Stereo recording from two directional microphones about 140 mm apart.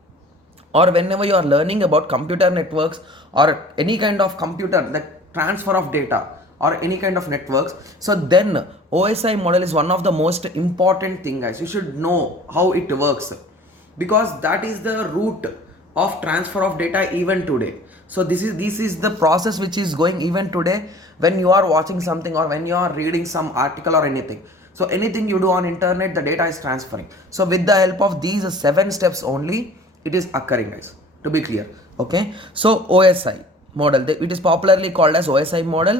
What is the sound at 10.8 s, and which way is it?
A man's voice, 25° right (ahead or behind).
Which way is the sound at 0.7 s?
45° right (ahead or behind).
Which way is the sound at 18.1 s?
10° right (ahead or behind).